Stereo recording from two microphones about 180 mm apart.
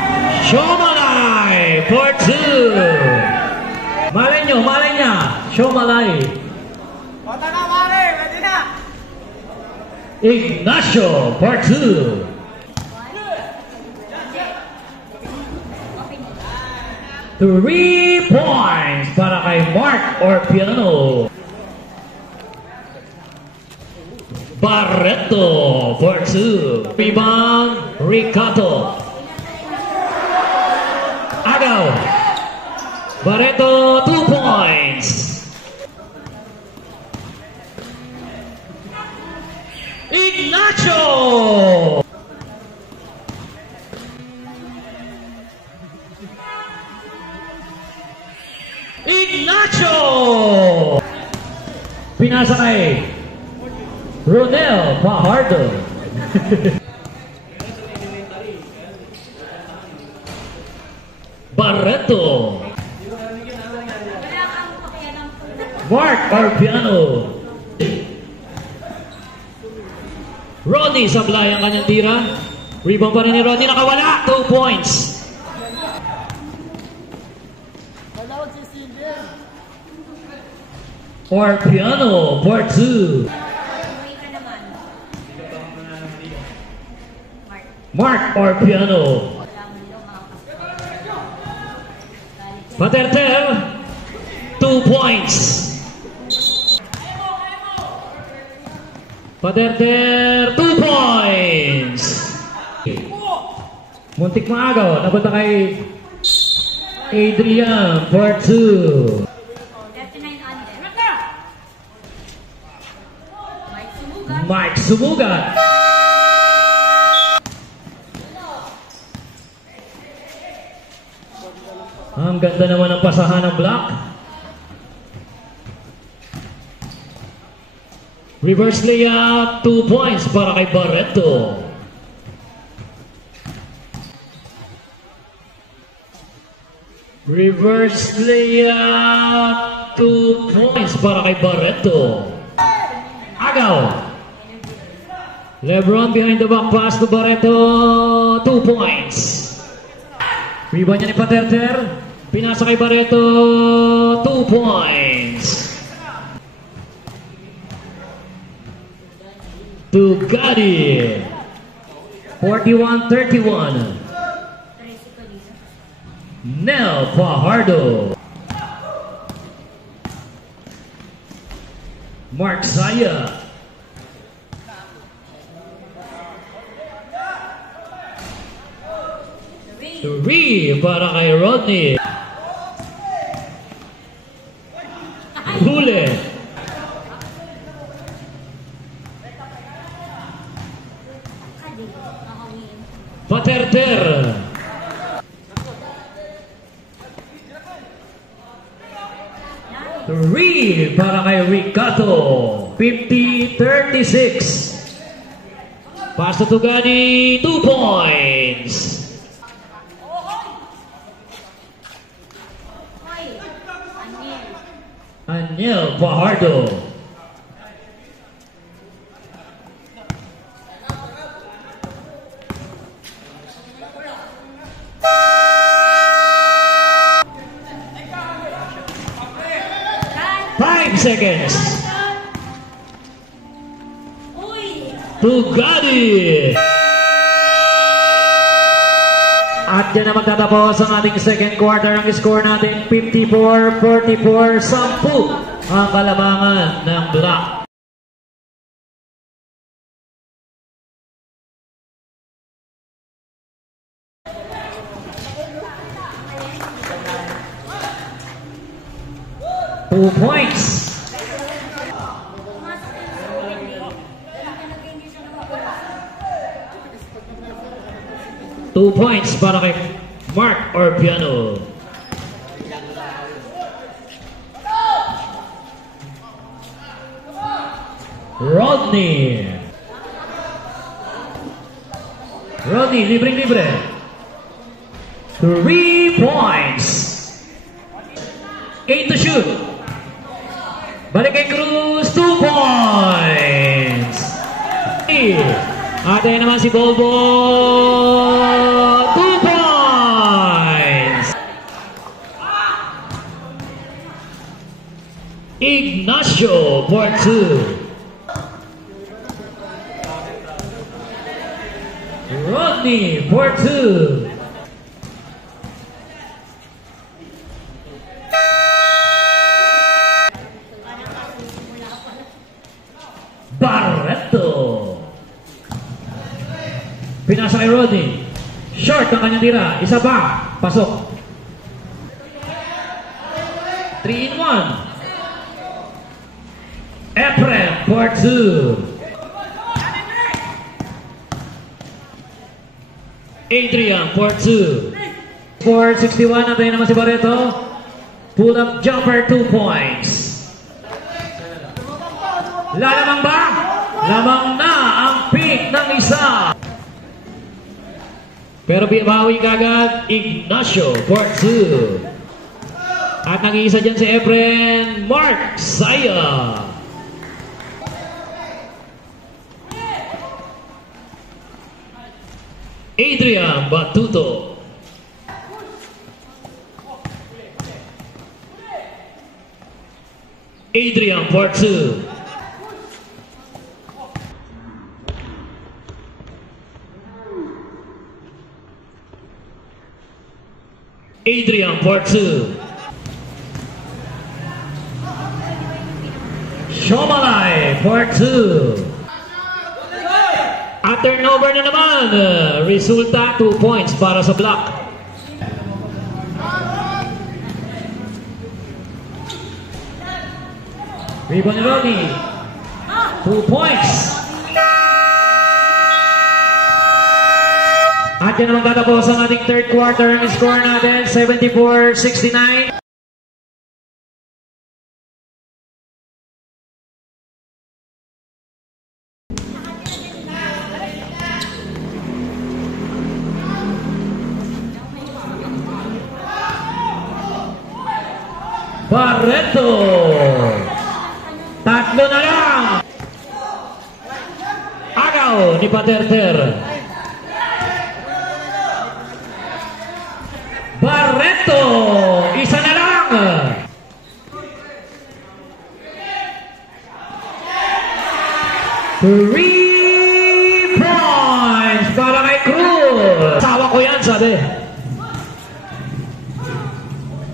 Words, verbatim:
Shomalai for two. Malenyo, malenya. Shomalai. Ignacio for two. Three points para kay Mark Orpiano. Barreto for two. Rebound, Ricato. Agaw. Barreto, two points. Ignacio. Ignacio. Pinasa kay Ronel Fajardo. Barreto. Mark Orpiano. Ronnie sablay ang kanyang tira. Rebound pa rin ni Ronnie. Nakawala. Two points. Orpiano for two. Mark Orpiano. Patertel, two points. Patertel, two points. Muntik maagaw, napunta kay Adrian for two. Mike Sumugat. Ang ganda naman ng pasahan ng block. Reverse layup, two points para kay Barreto. Reverse layup, two points para kay Barreto. Agaw. Lebron behind the back pass to Barreto, two points. Rebound niya ni Paterter. Pinasa kay Barreto, two points. To Gadi. forty-one thirty-one. Nel Fajardo. Mark Saya. Three para kay Rodney. Huli. Paterter. Three para kay Ricato. fifty thirty-six. Pass to Tugani, two points. Aniel Fajardo. Five seconds. Tugadi. At yan na magtatapos ang ating second quarter. Ang score natin fifty-four forty-four, sampu ang kalamangan ng Black. Two points. Two points para kay Mark Orbiano. Rodney. Rodney, libre-libre. Three points. Eight to shoot. Balik kay Cruz, two points. Atay naman si Bobo, two points. Ignacio for two. Rodney for two. Barreto. Pinasa kay Rodney. Short ang kanyang tira. Isa pa. Pasok. Three in one. Efren for two. Adrian for two. four sixty-one. Antayin naman si Barreto. Pull up jumper, two points. Lalamang ba? Lamang na ang pick ng isa. Pero bawi kagad Ignacio for two. At nag-iisa dyan si Efren. Mark Saya. Adrian Batuto. Adrian for two. Adrian for two. Shomalay for two. At turnover na naman. Resulta, two points para sa block. Rebound ni Rodney. Two points. At yan naman tatapos ang ating third quarter. Ang score natin, seventy-four sixty-nine. Barreto. Tatlo na lang. Agaw ni Paterter. Barreto, isa na lang. Three points para kay Cruz. Sawa ko yan, sabi.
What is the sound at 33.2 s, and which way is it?
Music, 30° left (ahead or behind).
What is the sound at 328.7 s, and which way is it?
A man's voice, 10° right (ahead or behind).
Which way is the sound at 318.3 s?
65° left (ahead or behind).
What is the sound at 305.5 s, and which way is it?
A man's voice, 30° left (ahead or behind).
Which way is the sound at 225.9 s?
5° left (ahead or behind).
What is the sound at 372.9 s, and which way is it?
A man's voice, 35° left (ahead or behind).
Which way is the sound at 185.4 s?
30° left (ahead or behind).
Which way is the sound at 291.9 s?
5° right (ahead or behind).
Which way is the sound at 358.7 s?
30° left (ahead or behind).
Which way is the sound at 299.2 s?
30° left (ahead or behind).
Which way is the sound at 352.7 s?
10° right (ahead or behind).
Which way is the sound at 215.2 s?
15° right (ahead or behind).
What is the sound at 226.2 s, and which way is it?
Siren, 25° left (ahead or behind).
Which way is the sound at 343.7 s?
35° left (ahead or behind).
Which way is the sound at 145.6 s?
30° left (ahead or behind).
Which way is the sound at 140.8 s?
35° left (ahead or behind).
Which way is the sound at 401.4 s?
35° left (ahead or behind).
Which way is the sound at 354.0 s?
10° right (ahead or behind).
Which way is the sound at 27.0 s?
25° left (ahead or behind).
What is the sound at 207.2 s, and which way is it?
Mantra, 30° left (ahead or behind).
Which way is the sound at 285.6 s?
10° right (ahead or behind).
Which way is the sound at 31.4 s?
30° left (ahead or behind).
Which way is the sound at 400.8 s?
35° left (ahead or behind).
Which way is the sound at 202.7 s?
5° left (ahead or behind).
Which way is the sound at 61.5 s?
30° left (ahead or behind).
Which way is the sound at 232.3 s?
10° left (ahead or behind).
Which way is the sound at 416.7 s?
25° right (ahead or behind).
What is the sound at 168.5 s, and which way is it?
Basketball bounce, 5° right (ahead or behind).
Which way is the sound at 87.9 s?
5° right (ahead or behind).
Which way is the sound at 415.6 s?
40° right (ahead or behind).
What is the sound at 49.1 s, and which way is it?
Speech, 20° right (ahead or behind).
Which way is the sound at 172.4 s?
10° right (ahead or behind).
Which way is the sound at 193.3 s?
30° left (ahead or behind).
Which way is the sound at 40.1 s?
20° right (ahead or behind).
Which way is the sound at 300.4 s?
40° left (ahead or behind).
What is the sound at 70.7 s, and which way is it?
A man's voice, 35° left (ahead or behind).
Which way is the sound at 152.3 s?
35° left (ahead or behind).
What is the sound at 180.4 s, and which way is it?
Speech, 25° left (ahead or behind).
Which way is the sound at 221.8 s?
5° right (ahead or behind).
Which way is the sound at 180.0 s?
30° left (ahead or behind).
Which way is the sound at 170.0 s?
10° right (ahead or behind).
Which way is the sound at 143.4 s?
30° left (ahead or behind).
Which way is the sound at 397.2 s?
10° right (ahead or behind).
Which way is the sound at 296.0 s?
35° left (ahead or behind).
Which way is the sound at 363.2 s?
35° left (ahead or behind).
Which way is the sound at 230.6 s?
35° left (ahead or behind).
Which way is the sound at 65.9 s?
10° right (ahead or behind).